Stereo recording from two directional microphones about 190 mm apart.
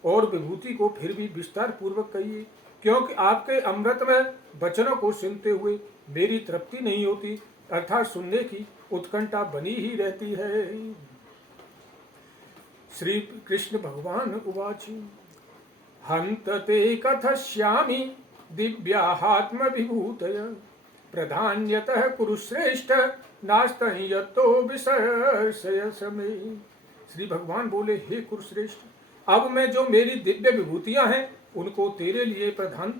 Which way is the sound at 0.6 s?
15° right (ahead or behind).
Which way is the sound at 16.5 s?
20° right (ahead or behind).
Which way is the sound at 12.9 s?
15° right (ahead or behind).